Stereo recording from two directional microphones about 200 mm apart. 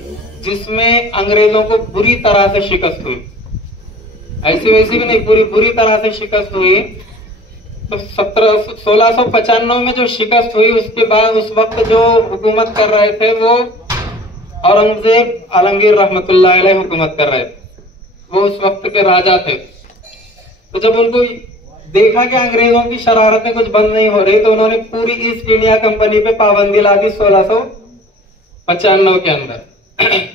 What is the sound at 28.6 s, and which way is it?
A man's voice, 25° left (ahead or behind).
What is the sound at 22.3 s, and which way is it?
A man's voice, 25° left (ahead or behind).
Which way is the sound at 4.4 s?
25° left (ahead or behind).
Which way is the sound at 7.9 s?
25° left (ahead or behind).